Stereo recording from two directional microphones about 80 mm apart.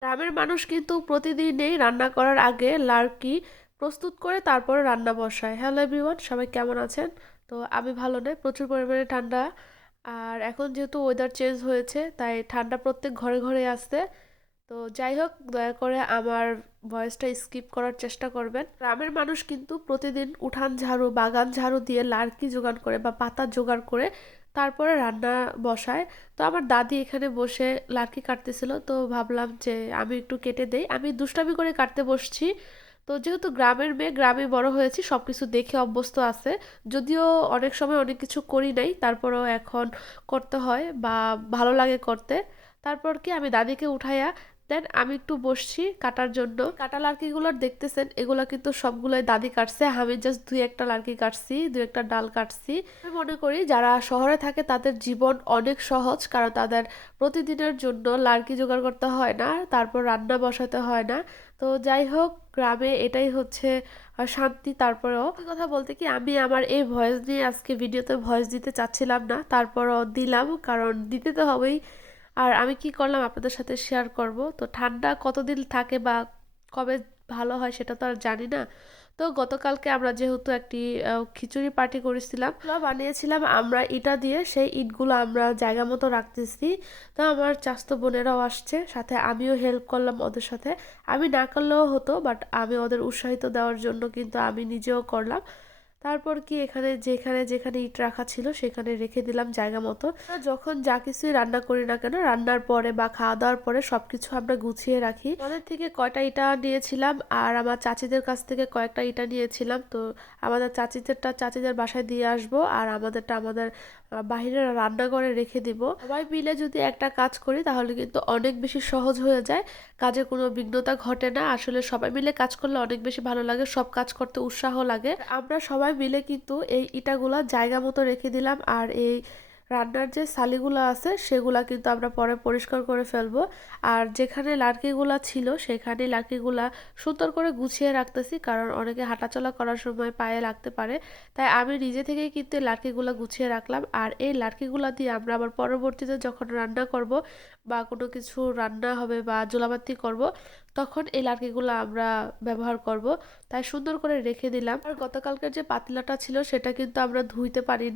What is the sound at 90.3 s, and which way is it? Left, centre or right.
Speech, left.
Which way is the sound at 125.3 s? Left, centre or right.
Left.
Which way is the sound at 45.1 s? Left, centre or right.
Centre.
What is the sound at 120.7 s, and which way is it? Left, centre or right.
Speech, centre.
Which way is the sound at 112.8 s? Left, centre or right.
Left.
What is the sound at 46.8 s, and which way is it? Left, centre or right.
A woman's voice, left.